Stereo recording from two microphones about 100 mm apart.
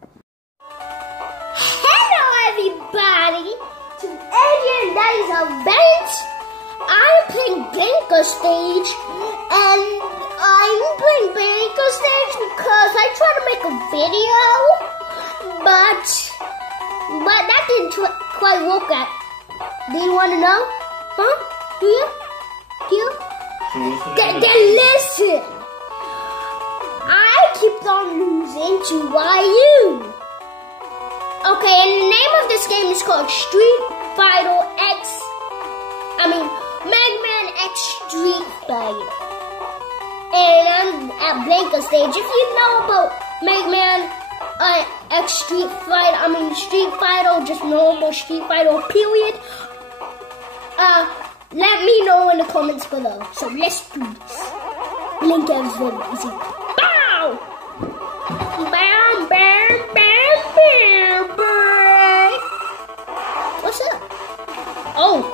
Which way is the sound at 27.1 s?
55° left (ahead or behind).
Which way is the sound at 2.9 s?
90° left.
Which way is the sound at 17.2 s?
55° left (ahead or behind).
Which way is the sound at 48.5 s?
90° left.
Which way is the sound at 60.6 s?
60° left (ahead or behind).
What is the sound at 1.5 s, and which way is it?
Music, 50° left (ahead or behind).